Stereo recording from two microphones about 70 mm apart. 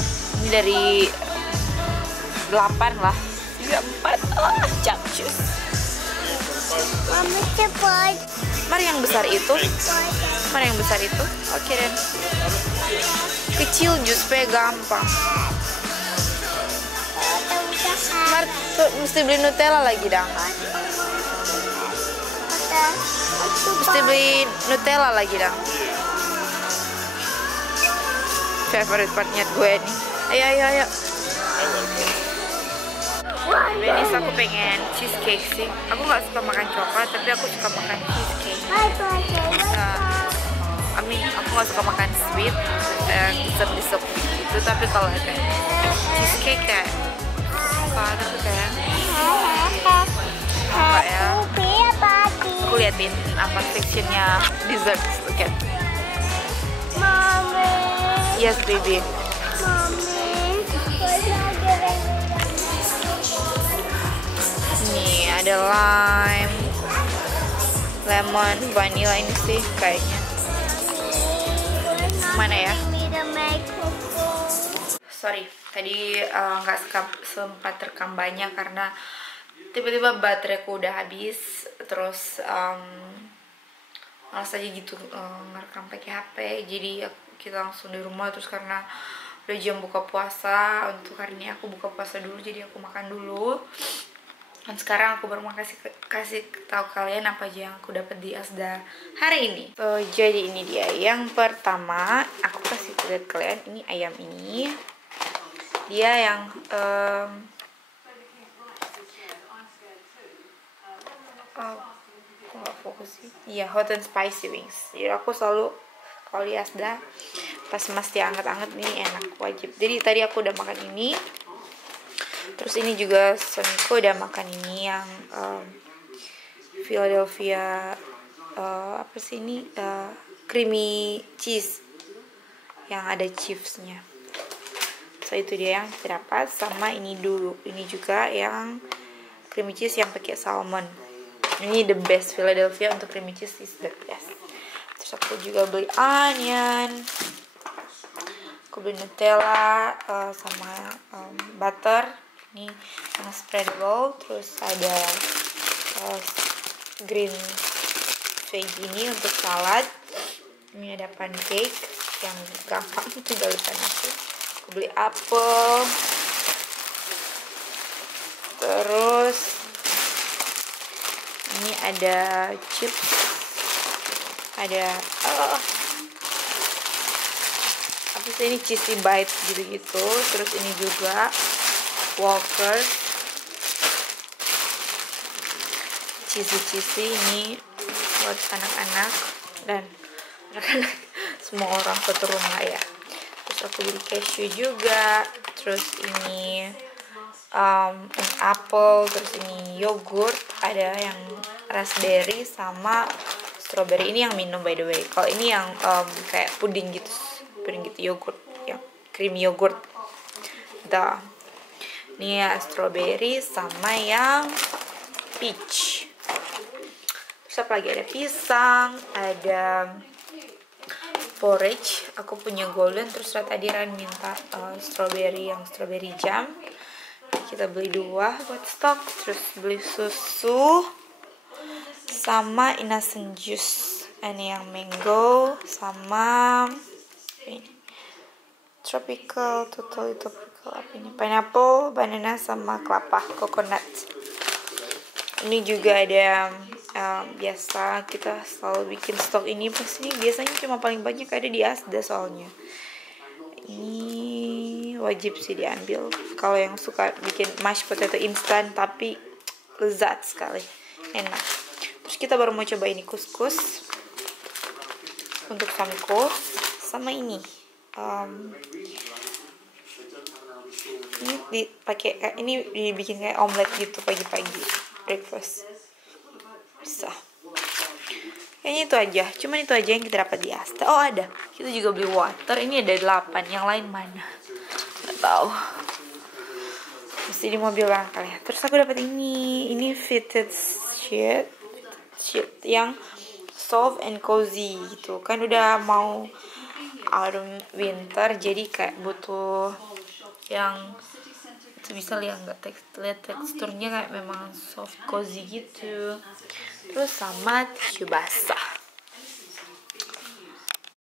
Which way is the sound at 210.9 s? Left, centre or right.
Centre.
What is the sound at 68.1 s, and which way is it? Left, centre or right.
Speech, centre.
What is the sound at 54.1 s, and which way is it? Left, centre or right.
Speech, right.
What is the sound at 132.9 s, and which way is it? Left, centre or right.
Speech, centre.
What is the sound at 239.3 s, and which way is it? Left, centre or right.
Speech, centre.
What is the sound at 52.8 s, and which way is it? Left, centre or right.
Speech, centre.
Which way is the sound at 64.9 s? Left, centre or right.
Centre.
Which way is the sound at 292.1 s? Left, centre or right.
Centre.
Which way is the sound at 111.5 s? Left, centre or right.
Centre.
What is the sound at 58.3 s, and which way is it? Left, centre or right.
Speech, centre.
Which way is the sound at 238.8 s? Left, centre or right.
Centre.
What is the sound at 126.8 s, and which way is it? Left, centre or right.
Speech, centre.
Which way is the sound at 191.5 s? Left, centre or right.
Centre.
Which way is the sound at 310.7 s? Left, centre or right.
Left.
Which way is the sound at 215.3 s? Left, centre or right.
Centre.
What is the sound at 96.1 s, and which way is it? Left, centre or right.
Speech, centre.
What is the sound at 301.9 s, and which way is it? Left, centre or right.
A woman's voice, centre.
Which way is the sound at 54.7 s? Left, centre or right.
Centre.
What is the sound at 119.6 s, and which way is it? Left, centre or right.
Speech, centre.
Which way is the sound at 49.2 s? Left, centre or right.
Centre.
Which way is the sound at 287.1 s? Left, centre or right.
Centre.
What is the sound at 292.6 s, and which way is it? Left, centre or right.
A woman's voice, centre.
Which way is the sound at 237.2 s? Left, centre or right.
Centre.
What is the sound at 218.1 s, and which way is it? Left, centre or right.
A woman's voice, centre.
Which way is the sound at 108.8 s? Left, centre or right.
Centre.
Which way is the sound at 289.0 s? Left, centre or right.
Right.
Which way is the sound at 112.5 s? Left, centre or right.
Centre.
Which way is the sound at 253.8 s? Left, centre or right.
Centre.